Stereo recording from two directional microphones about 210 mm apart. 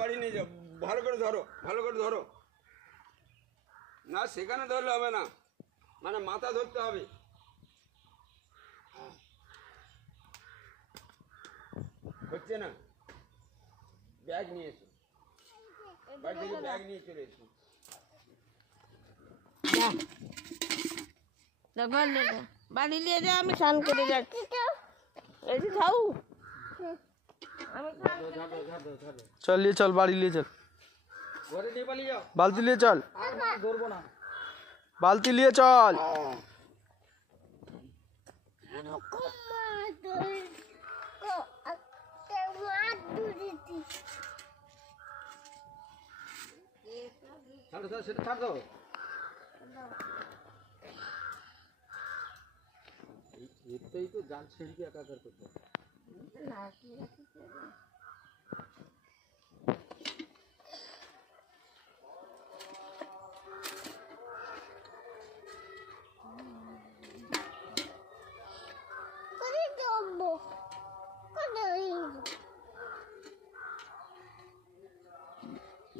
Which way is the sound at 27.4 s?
5° left (ahead or behind).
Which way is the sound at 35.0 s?
Centre (ahead or behind).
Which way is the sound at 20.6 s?
5° right (ahead or behind).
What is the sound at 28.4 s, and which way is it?
Speech, 30° left (ahead or behind).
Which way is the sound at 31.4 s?
25° left (ahead or behind).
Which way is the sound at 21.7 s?
65° right (ahead or behind).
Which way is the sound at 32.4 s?
5° right (ahead or behind).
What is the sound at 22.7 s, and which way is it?
A man's voice, 50° right (ahead or behind).